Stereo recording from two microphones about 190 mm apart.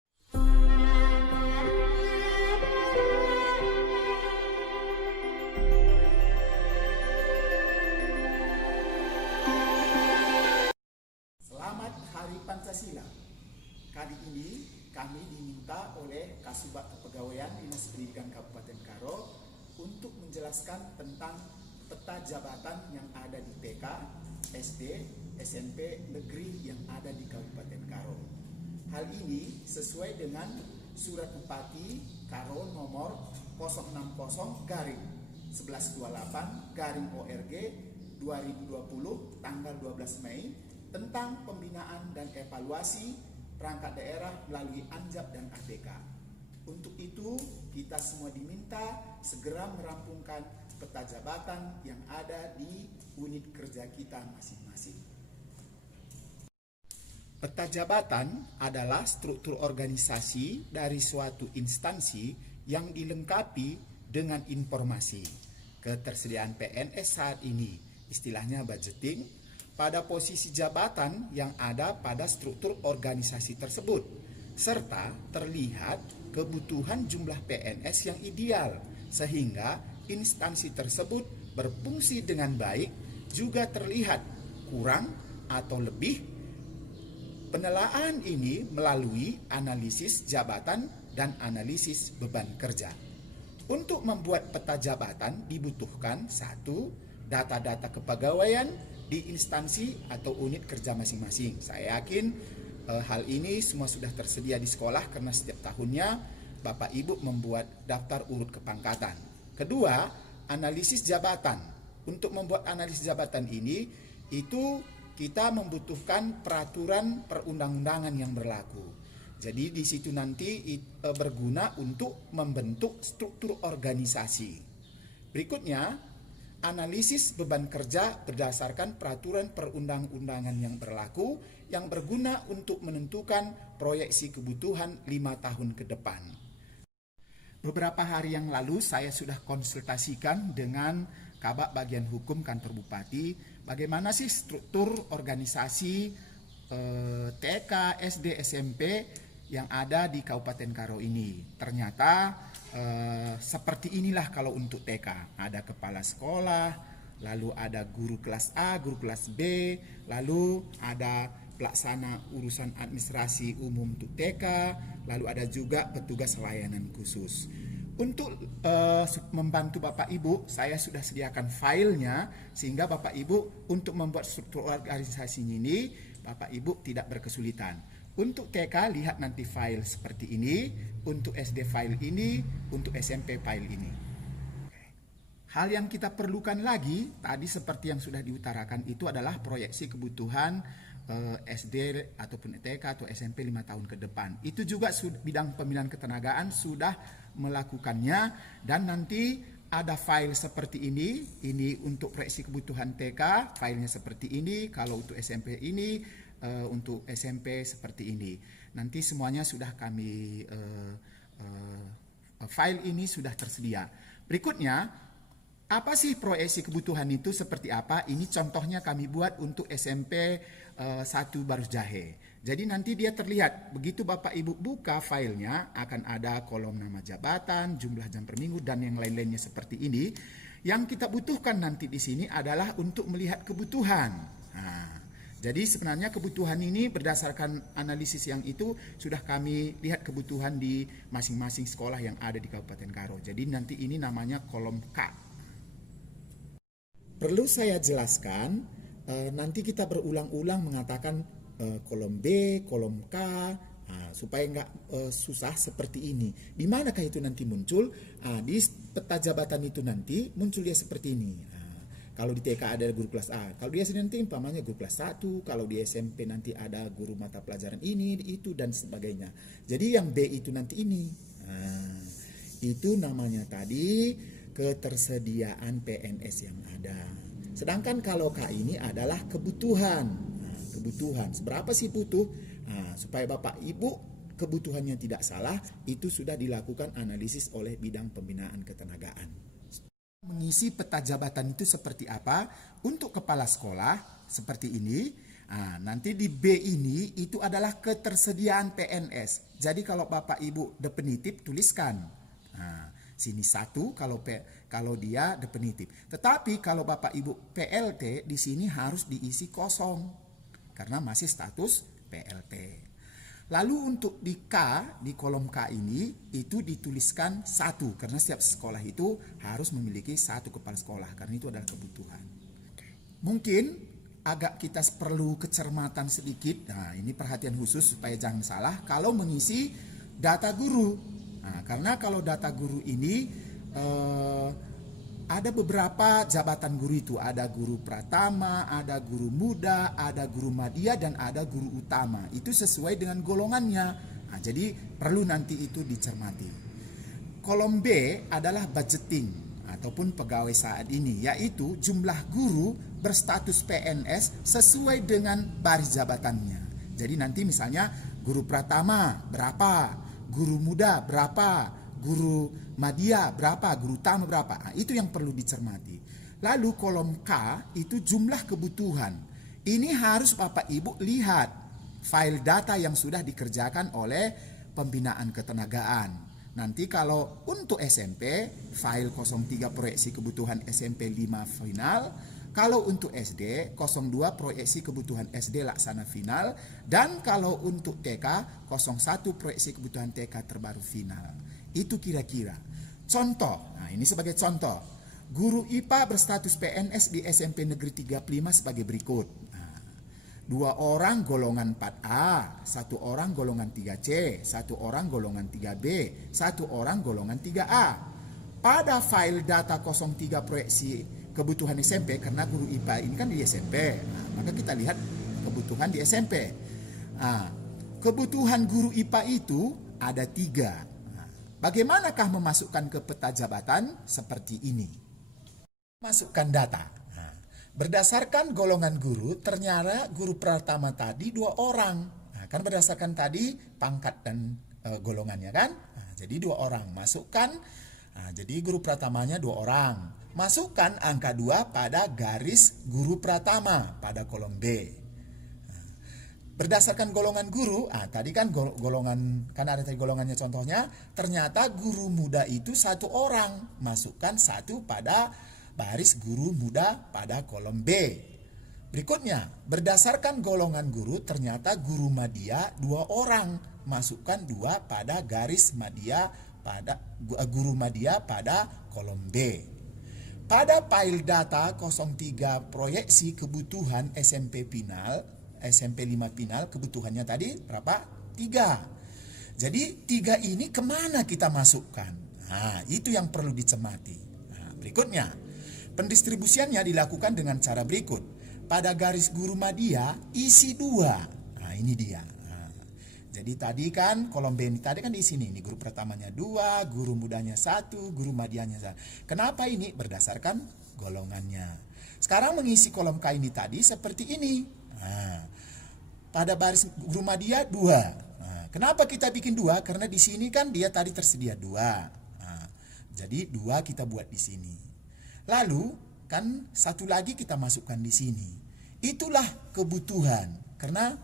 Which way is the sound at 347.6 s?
65° left (ahead or behind).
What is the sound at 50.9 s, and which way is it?
Speech, 10° left (ahead or behind).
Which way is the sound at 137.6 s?
50° left (ahead or behind).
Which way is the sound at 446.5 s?
50° right (ahead or behind).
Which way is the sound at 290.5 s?
65° left (ahead or behind).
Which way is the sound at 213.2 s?
55° left (ahead or behind).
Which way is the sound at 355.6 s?
65° left (ahead or behind).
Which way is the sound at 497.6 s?
50° right (ahead or behind).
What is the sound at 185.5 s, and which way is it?
Speech, 50° left (ahead or behind).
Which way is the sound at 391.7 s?
65° left (ahead or behind).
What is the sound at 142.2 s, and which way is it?
Mantra, 50° left (ahead or behind).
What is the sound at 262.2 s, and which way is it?
Speech, 45° left (ahead or behind).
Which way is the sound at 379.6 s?
65° left (ahead or behind).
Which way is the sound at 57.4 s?
50° left (ahead or behind).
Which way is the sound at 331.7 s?
65° left (ahead or behind).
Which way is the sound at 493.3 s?
50° right (ahead or behind).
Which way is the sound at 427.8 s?
55° right (ahead or behind).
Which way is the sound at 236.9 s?
55° left (ahead or behind).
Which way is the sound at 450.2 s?
55° right (ahead or behind).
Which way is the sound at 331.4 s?
60° left (ahead or behind).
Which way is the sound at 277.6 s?
45° left (ahead or behind).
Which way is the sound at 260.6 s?
45° left (ahead or behind).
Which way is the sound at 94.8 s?
50° left (ahead or behind).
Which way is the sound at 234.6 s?
55° left (ahead or behind).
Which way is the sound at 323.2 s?
60° left (ahead or behind).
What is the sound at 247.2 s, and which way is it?
Speech, 45° left (ahead or behind).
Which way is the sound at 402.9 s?
65° left (ahead or behind).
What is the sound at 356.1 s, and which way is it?
A woman's voice, 55° left (ahead or behind).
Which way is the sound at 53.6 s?
10° left (ahead or behind).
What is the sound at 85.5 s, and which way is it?
A woman's voice, 50° left (ahead or behind).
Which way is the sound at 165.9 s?
50° left (ahead or behind).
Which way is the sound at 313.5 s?
55° left (ahead or behind).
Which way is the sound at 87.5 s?
50° left (ahead or behind).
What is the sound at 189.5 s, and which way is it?
A man's voice, 55° left (ahead or behind).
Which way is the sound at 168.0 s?
45° left (ahead or behind).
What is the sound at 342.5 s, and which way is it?
A man's voice, 65° left (ahead or behind).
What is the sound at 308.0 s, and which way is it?
Speech, 60° left (ahead or behind).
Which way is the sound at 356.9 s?
65° left (ahead or behind).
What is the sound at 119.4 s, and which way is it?
A woman's voice, 50° left (ahead or behind).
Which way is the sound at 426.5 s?
55° right (ahead or behind).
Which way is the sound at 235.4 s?
50° left (ahead or behind).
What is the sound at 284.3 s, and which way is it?
Speech, 45° left (ahead or behind).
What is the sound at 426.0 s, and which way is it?
A woman's voice, 55° right (ahead or behind).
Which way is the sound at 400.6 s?
65° left (ahead or behind).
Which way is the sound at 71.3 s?
50° left (ahead or behind).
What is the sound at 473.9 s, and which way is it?
Speech, 50° right (ahead or behind).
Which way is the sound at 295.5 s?
55° left (ahead or behind).